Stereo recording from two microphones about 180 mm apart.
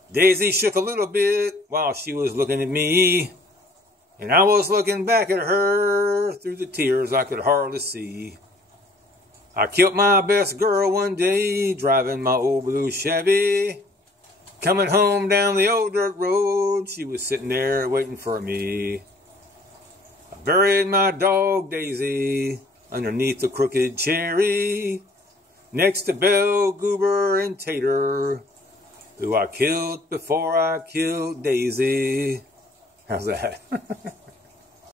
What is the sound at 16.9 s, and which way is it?
Speech, 65° right (ahead or behind).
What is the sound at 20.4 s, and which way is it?
Mantra, 60° right (ahead or behind).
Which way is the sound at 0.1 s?
60° right (ahead or behind).